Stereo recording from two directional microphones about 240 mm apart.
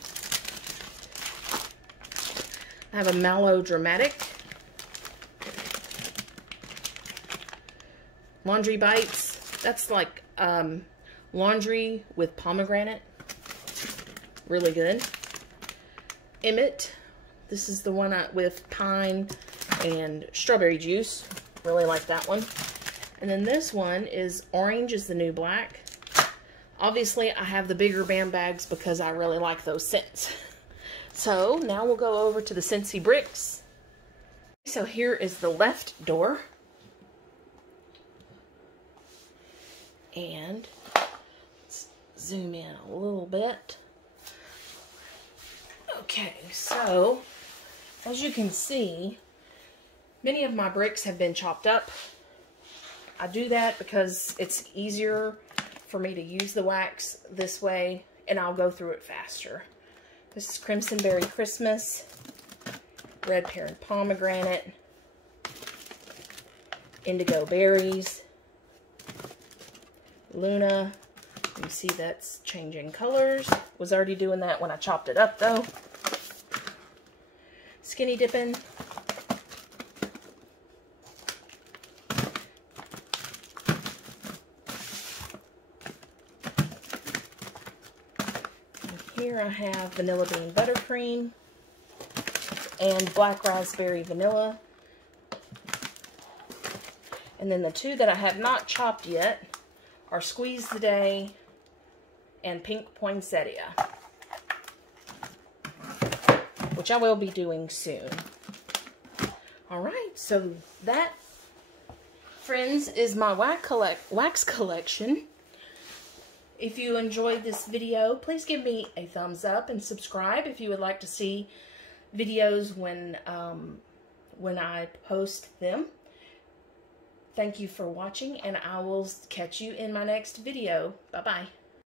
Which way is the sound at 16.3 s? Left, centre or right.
Right.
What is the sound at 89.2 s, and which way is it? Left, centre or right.
Speech, left.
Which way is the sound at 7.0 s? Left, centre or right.
Centre.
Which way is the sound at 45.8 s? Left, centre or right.
Left.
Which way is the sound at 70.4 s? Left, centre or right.
Left.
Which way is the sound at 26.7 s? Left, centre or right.
Right.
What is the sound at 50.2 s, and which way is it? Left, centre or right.
Speech, left.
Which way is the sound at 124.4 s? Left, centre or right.
Left.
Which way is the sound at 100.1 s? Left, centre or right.
Left.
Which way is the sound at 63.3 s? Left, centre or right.
Left.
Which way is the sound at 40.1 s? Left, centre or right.
Right.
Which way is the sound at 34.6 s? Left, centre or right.
Centre.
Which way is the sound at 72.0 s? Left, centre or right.
Left.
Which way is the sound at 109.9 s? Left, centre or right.
Left.